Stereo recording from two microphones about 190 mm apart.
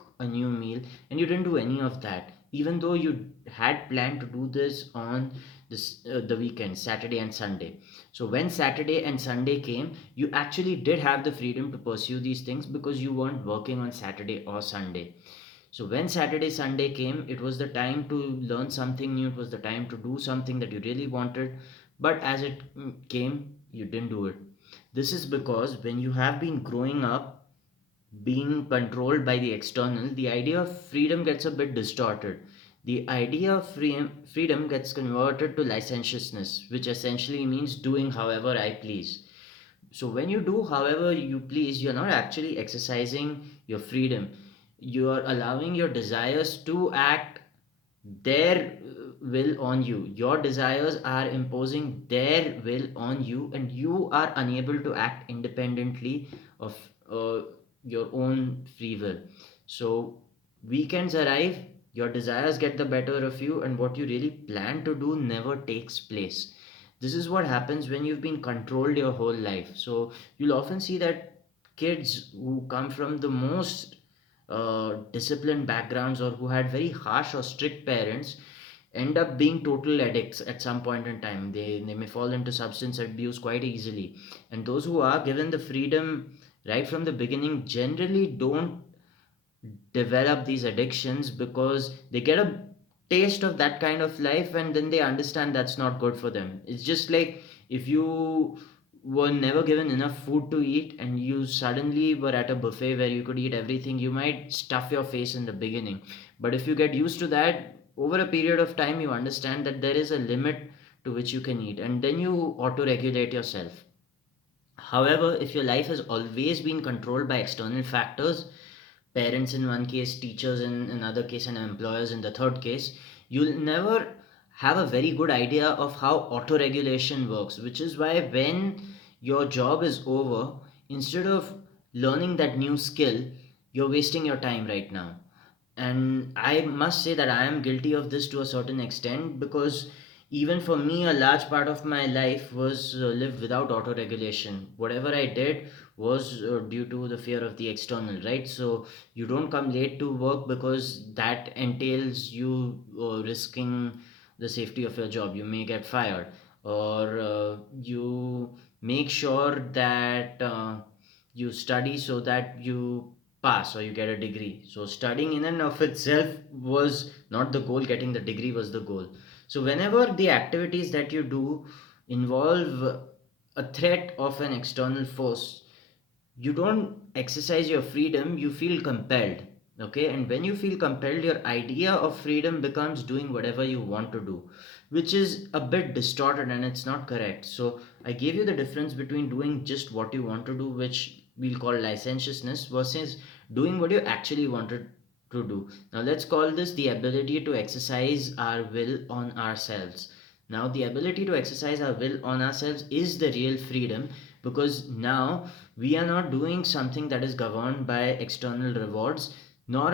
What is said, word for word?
a new meal, and you didn't do any of that, even though you had planned to do this on this uh, the weekend, Saturday and Sunday. So when Saturday and Sunday came, you actually did have the freedom to pursue these things because you weren't working on Saturday or Sunday. So when Saturday, Sunday came, it was the time to learn something new, it was the time to do something that you really wanted, but as it mm, came, you didn't do it. This is because when you have been growing up being controlled by the external, the idea of freedom gets a bit distorted. The idea of free, freedom gets converted to licentiousness, which essentially means doing however I please. So when you do however you please, you're not actually exercising your freedom. You are allowing your desires to act their uh, will on you. Your desires are imposing their will on you, and you are unable to act independently of uh, your own free will. So weekends arrive, your desires get the better of you, and what you really plan to do never takes place. This is what happens when you've been controlled your whole life. So you'll often see that kids who come from the most uh, disciplined backgrounds, or who had very harsh or strict parents, end up being total addicts at some point in time. They, they may fall into substance abuse quite easily. And those who are given the freedom right from the beginning generally don't develop these addictions, because they get a taste of that kind of life and then they understand that's not good for them. It's just like if you were never given enough food to eat and you suddenly were at a buffet where you could eat everything, you might stuff your face in the beginning. But if you get used to that, over a period of time, you understand that there is a limit to which you can eat, and then you auto-regulate yourself. However, if your life has always been controlled by external factors, parents in one case, teachers in another case, and employers in the third case, you'll never have a very good idea of how auto-regulation works, which is why when your job is over, instead of learning that new skill, you're wasting your time right now. And I must say that I am guilty of this to a certain extent, because even for me, a large part of my life was uh, lived without auto-regulation. Whatever I did was uh, due to the fear of the external, right? So you don't come late to work because that entails you uh, risking the safety of your job. You may get fired, or uh, you make sure that uh, you study so that you pass or you get a degree. So studying in and of itself was not the goal, getting the degree was the goal. So whenever the activities that you do involve a threat of an external force, you don't exercise your freedom, you feel compelled. Okay, and when you feel compelled, your idea of freedom becomes doing whatever you want to do, which is a bit distorted and it's not correct. So I gave you the difference between doing just what you want to do, which we'll call licentiousness, versus doing what you actually wanted to do. Now let's call this the ability to exercise our will on ourselves. Now the ability to exercise our will on ourselves is the real freedom, because now we are not doing something that is governed by external rewards, nor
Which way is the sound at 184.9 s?
10° left (ahead or behind).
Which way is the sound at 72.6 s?
20° left (ahead or behind).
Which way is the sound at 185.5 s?
20° left (ahead or behind).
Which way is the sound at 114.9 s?
15° left (ahead or behind).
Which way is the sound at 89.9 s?
15° left (ahead or behind).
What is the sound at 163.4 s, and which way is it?
Speech, 10° left (ahead or behind).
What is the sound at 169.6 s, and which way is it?
Speech, 15° left (ahead or behind).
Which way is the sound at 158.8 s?
15° left (ahead or behind).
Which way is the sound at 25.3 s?
20° left (ahead or behind).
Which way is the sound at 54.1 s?
5° left (ahead or behind).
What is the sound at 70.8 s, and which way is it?
Speech, 10° left (ahead or behind).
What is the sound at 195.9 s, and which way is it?
Speech, 15° left (ahead or behind).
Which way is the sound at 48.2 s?
10° left (ahead or behind).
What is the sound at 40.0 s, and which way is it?
Speech, 15° left (ahead or behind).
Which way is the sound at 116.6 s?
25° left (ahead or behind).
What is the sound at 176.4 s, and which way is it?
Speech, 20° left (ahead or behind).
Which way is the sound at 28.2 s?
20° left (ahead or behind).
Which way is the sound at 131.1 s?
20° left (ahead or behind).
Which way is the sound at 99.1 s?
15° left (ahead or behind).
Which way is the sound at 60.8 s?
15° left (ahead or behind).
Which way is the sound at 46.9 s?
15° left (ahead or behind).